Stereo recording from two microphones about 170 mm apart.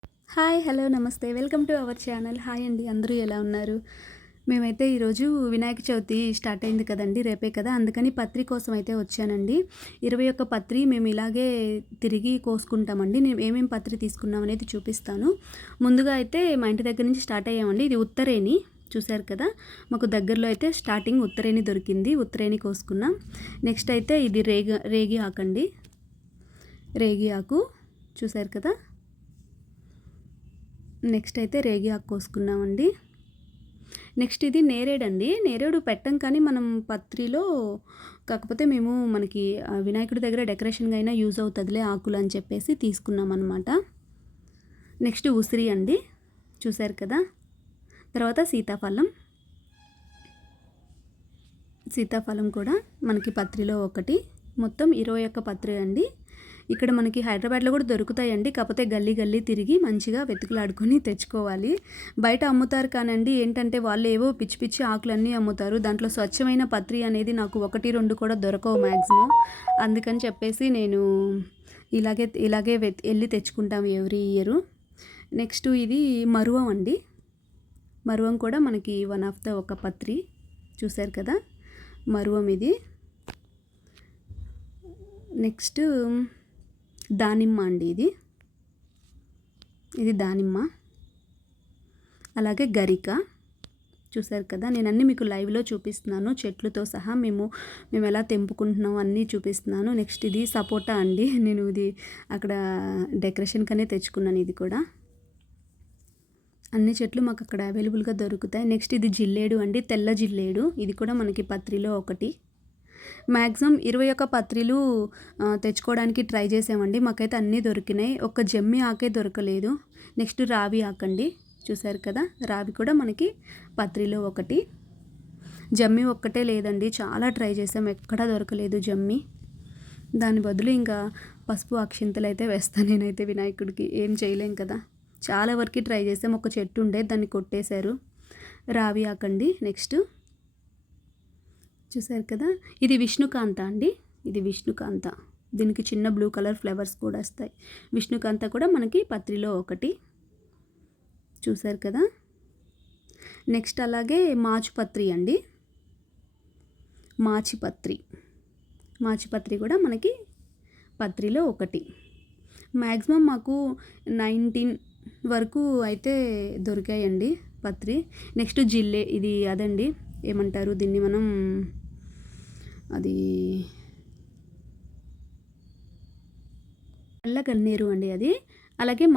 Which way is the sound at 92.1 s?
15° left (ahead or behind).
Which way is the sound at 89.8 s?
15° left (ahead or behind).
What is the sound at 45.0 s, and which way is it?
A woman's voice, 10° left (ahead or behind).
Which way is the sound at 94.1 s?
10° left (ahead or behind).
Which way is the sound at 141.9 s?
15° left (ahead or behind).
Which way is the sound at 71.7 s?
15° left (ahead or behind).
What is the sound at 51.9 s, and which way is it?
Speech, 15° left (ahead or behind).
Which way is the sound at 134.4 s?
20° left (ahead or behind).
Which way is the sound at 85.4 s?
15° left (ahead or behind).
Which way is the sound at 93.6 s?
5° left (ahead or behind).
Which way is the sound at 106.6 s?
15° left (ahead or behind).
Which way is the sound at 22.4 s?
15° left (ahead or behind).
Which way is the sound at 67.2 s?
10° left (ahead or behind).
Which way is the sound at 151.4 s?
15° left (ahead or behind).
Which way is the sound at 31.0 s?
15° left (ahead or behind).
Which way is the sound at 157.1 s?
15° left (ahead or behind).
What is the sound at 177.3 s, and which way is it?
A woman's voice, 15° left (ahead or behind).